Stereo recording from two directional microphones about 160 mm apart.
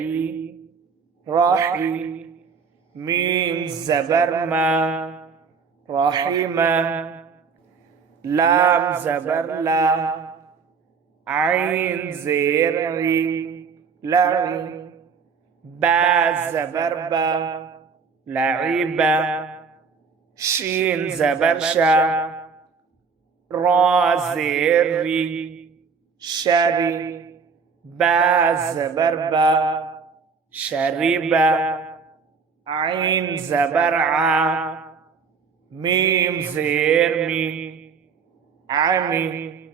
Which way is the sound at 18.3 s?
10° right (ahead or behind).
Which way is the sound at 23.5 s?
15° right (ahead or behind).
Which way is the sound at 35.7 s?
25° right (ahead or behind).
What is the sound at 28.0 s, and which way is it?
Mantra, 5° right (ahead or behind).